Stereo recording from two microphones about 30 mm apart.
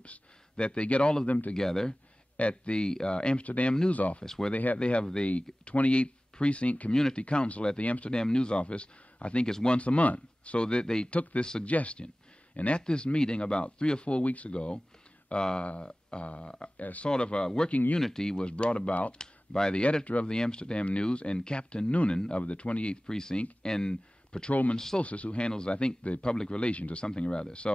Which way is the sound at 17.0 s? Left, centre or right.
Left.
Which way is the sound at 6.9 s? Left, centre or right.
Centre.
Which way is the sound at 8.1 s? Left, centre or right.
Left.